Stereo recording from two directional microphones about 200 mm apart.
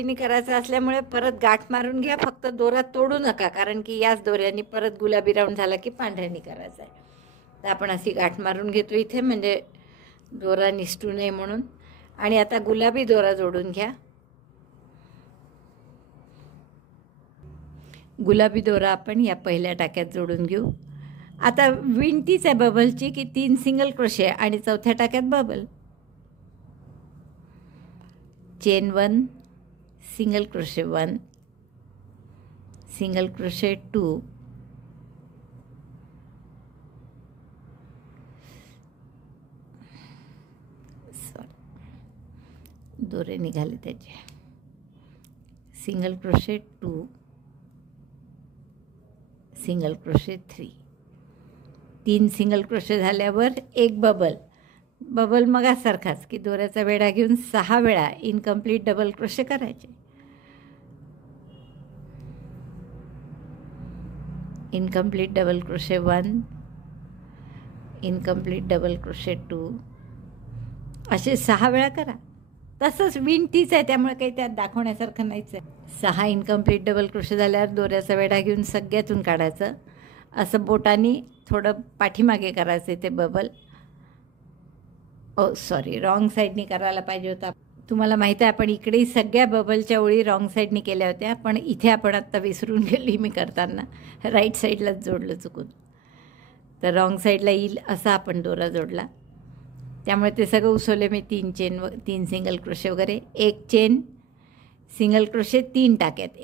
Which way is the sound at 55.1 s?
45° right (ahead or behind).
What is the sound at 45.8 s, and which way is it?
A woman's voice, 45° right (ahead or behind).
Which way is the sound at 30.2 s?
45° right (ahead or behind).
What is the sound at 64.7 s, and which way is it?
A woman's voice, 50° right (ahead or behind).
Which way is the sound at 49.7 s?
50° right (ahead or behind).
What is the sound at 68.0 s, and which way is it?
A woman's voice, 45° right (ahead or behind).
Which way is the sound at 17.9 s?
50° right (ahead or behind).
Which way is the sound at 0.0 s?
50° right (ahead or behind).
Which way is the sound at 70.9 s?
45° right (ahead or behind).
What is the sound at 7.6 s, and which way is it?
Speech, 40° right (ahead or behind).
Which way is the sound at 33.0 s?
50° right (ahead or behind).